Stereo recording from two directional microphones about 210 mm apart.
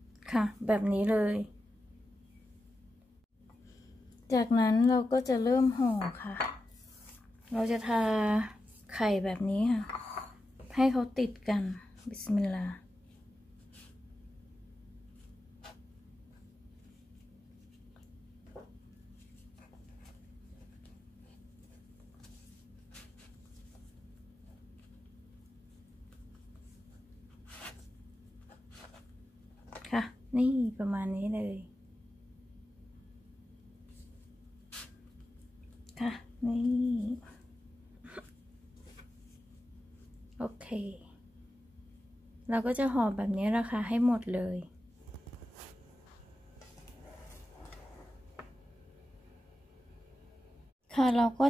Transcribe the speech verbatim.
ค่ะแบบนี้เลยจากนั้นเราก็จะเริ่มห่อค่ะเราจะทาไข่แบบนี้ค่ะให้เขาติดกันบิสมิลลาห์ค่ะนี่ประมาณนี้เลยค่ะนี่โอเคเราก็จะห่อแบบนี้ราคาให้หมดเลยค่ะเราก็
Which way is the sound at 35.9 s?
Centre (ahead or behind).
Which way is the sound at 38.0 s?
5° right (ahead or behind).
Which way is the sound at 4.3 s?
15° left (ahead or behind).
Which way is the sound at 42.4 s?
5° right (ahead or behind).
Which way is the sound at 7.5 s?
Centre (ahead or behind).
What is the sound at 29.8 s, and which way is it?
A woman's voice, centre (ahead or behind).